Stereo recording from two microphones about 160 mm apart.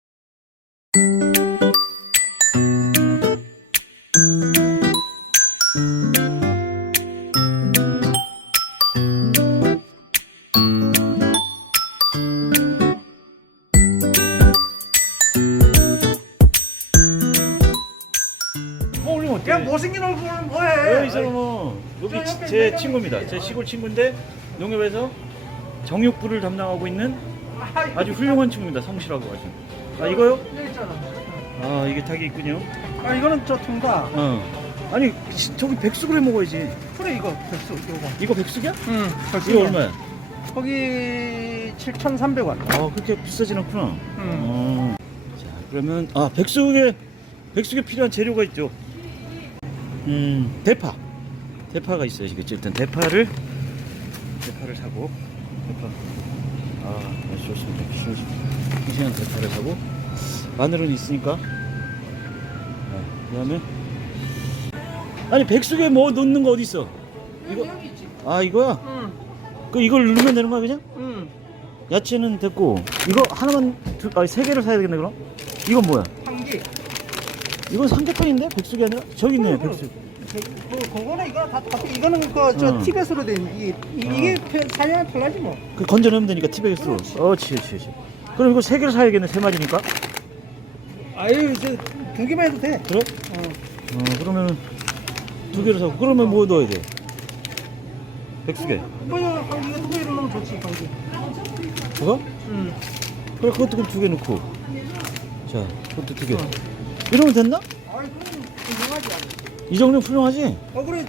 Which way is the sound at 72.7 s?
5° right (ahead or behind).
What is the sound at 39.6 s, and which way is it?
Speech, 30° right (ahead or behind).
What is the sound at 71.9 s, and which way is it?
Speech, 30° right (ahead or behind).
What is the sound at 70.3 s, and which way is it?
Speech, 30° right (ahead or behind).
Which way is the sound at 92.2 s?
70° right (ahead or behind).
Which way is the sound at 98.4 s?
20° right (ahead or behind).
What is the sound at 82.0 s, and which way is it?
Speech, 60° right (ahead or behind).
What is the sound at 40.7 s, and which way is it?
Music, centre (ahead or behind).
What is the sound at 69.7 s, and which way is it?
Speech, 45° right (ahead or behind).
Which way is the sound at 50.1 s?
35° right (ahead or behind).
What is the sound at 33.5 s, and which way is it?
Speech, 40° left (ahead or behind).